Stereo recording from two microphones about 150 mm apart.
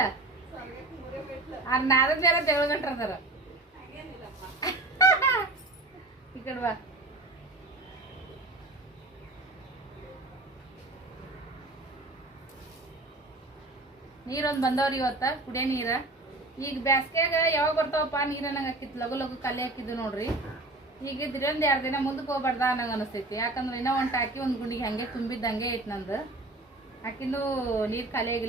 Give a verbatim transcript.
నాదో జర తెగలగంటారు జర ఇక్కడ బా ನೀರೊಂದು ಬಂದವ್ರಿ ಇವತ್ತ ಕುಡಿಯೋ ನೀರ ಈಗ ಬ್ಯಾಸ್ಗ್ಯಾಗ ಯಾವಾಗ ಬರ್ತಾವಪ್ಪ ನೀರನ್ನ ಹಾಕಿತ್ತು ಲಗು ಲಗು ಕಲೆ ಹಾಕಿದ್ದು ನೋಡ್ರಿ ಈಗ ಇದ್ರೊಂದು ಎರಡು ದಿನ ಮುಂದಕ್ಕೆ ಹೋಗ್ಬಾರ್ದ ಅನ್ನಂಗೆ ಅನಿಸ್ತೈತಿ ಯಾಕಂದ್ರೆ ಇನ್ನೂ ಒಂದು ಟಾಕಿ ಒಂದು ಗುಂಡಿಗೆ ಹಂಗೆ ತುಂಬಿದ್ದಂಗೆ ಐತೆ ನಂದು ಹಾಕಿಂದು ನೀರು ಖಾಲಿ ಆಗಿಲ್ಲ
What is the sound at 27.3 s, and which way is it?
A woman's voice, 15° left (ahead or behind).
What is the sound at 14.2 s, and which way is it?
A woman's voice, 25° left (ahead or behind).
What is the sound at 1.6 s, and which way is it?
A woman's voice, 20° left (ahead or behind).